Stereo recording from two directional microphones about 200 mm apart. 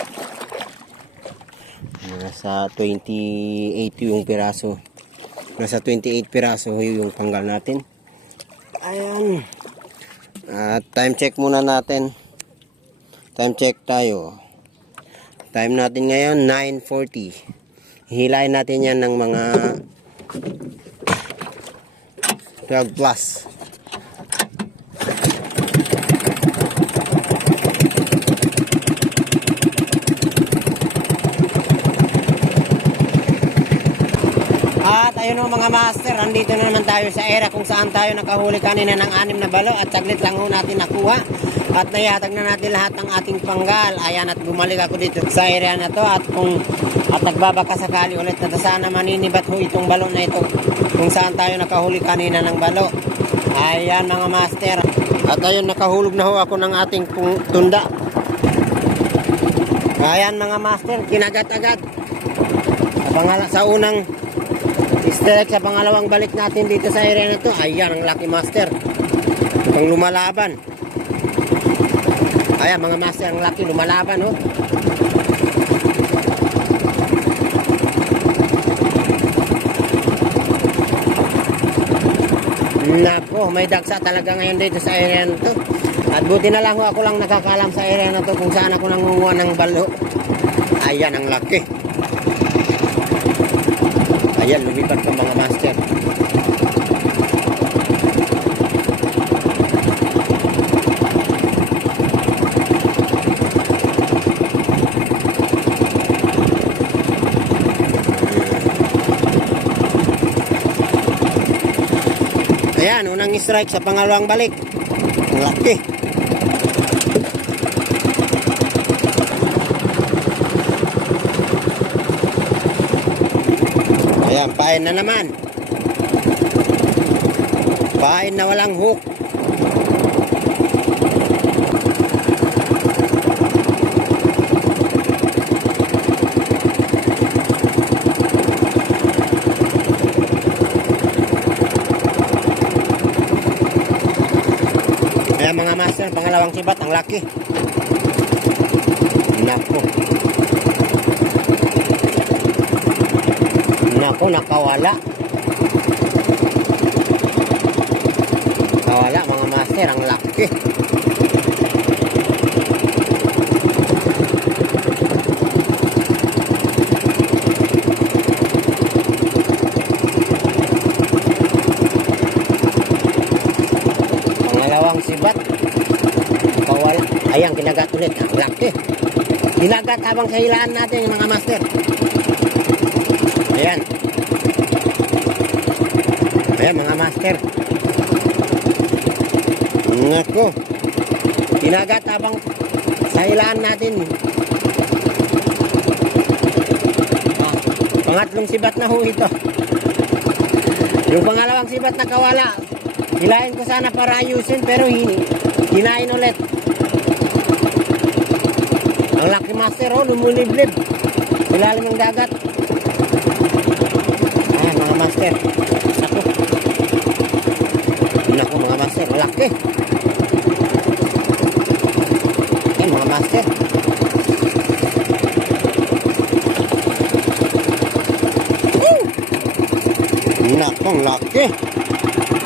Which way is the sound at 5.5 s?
60° right (ahead or behind).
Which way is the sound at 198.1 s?
50° right (ahead or behind).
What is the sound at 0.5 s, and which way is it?
Boat, 20° left (ahead or behind).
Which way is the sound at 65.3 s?
45° right (ahead or behind).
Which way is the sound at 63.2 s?
50° right (ahead or behind).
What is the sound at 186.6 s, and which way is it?
Speech, 55° right (ahead or behind).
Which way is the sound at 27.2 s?
35° left (ahead or behind).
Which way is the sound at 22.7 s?
50° right (ahead or behind).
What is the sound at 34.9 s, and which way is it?
Speech, 30° right (ahead or behind).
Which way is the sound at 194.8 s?
30° left (ahead or behind).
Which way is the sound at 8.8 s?
35° right (ahead or behind).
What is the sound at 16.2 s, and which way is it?
Speech, 65° right (ahead or behind).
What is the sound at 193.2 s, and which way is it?
Speech, 50° right (ahead or behind).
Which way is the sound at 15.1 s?
40° right (ahead or behind).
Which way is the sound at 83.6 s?
50° right (ahead or behind).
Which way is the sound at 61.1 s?
50° right (ahead or behind).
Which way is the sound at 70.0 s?
45° right (ahead or behind).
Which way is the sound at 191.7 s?
50° right (ahead or behind).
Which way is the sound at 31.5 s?
35° left (ahead or behind).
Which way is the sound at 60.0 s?
40° right (ahead or behind).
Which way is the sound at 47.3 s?
25° right (ahead or behind).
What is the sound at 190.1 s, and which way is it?
Speech, 40° right (ahead or behind).